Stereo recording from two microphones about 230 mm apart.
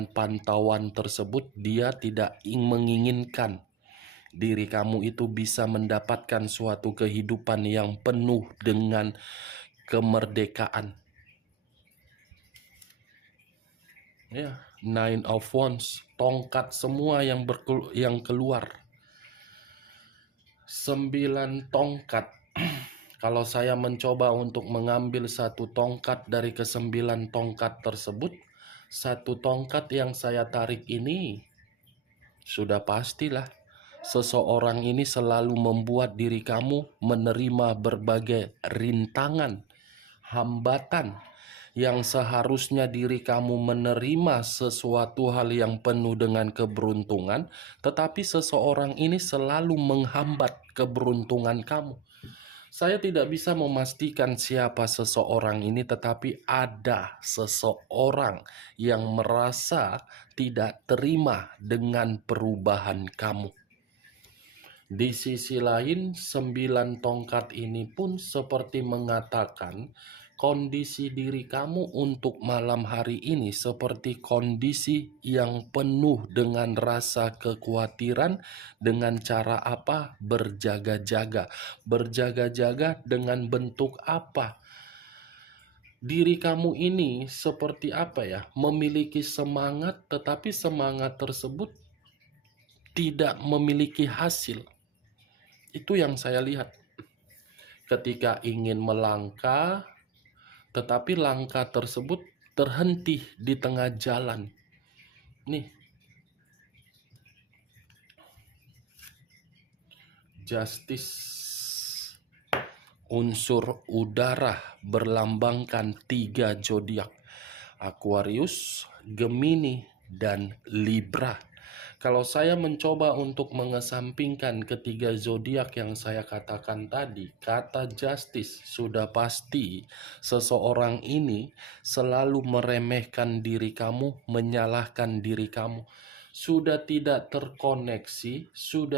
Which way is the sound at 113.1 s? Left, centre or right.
Right.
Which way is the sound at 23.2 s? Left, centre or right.
Right.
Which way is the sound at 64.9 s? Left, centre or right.
Right.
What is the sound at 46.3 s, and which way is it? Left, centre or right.
Speech, right.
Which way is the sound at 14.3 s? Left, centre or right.
Right.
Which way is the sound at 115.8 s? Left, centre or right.
Right.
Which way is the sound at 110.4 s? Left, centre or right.
Right.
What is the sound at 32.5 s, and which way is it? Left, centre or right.
Speech, right.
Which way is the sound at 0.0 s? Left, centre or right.
Right.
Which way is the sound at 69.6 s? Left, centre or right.
Right.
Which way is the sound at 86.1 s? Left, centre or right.
Right.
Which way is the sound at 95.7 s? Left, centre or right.
Right.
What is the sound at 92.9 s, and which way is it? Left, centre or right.
Speech, right.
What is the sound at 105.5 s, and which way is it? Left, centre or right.
Speech, right.